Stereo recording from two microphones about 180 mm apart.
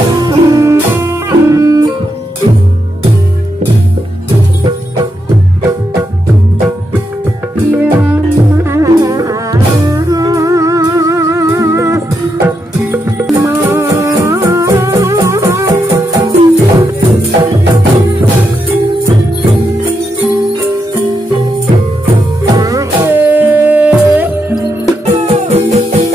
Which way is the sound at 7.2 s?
10° right (ahead or behind).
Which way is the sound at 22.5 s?
15° right (ahead or behind).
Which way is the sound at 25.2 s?
35° right (ahead or behind).